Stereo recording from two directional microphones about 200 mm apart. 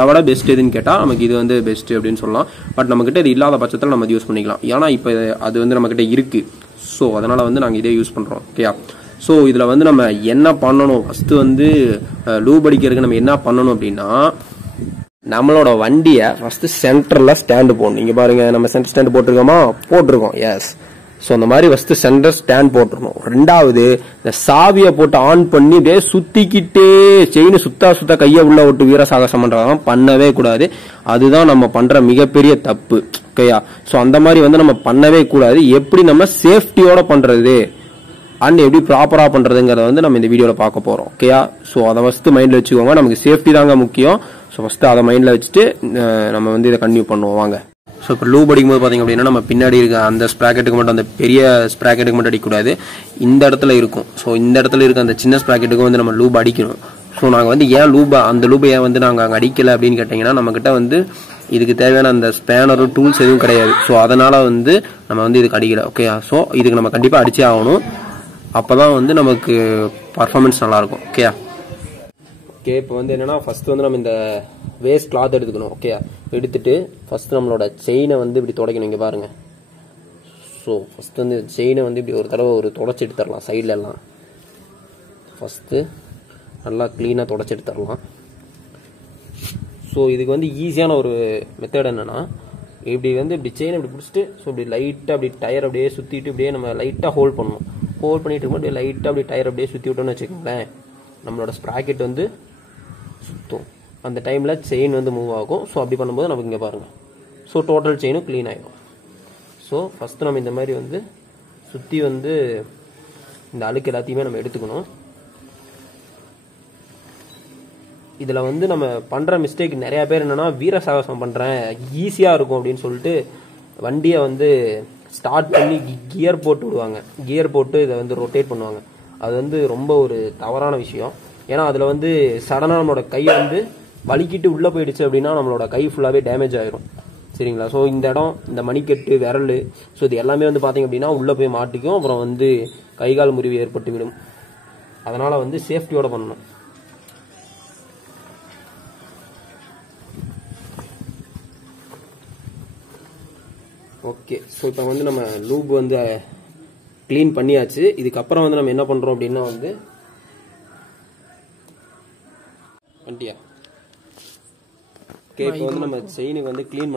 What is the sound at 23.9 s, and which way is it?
A man's voice, 5° left (ahead or behind).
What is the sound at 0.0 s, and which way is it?
A man's voice, centre (ahead or behind).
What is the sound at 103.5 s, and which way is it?
Speech, 25° left (ahead or behind).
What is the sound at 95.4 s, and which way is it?
Speech, 30° left (ahead or behind).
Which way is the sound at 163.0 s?
40° right (ahead or behind).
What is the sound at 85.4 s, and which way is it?
A man's voice, 25° left (ahead or behind).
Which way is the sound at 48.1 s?
Centre (ahead or behind).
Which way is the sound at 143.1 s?
25° left (ahead or behind).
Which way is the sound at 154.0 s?
40° left (ahead or behind).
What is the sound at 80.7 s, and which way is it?
Speech, 30° left (ahead or behind).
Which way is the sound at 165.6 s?
35° right (ahead or behind).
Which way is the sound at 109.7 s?
20° left (ahead or behind).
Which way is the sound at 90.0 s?
30° left (ahead or behind).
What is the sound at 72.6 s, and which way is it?
A man's voice, 35° left (ahead or behind).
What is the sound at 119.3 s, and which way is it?
Speech, 20° left (ahead or behind).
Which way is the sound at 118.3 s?
20° left (ahead or behind).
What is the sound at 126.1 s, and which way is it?
Speech, 20° left (ahead or behind).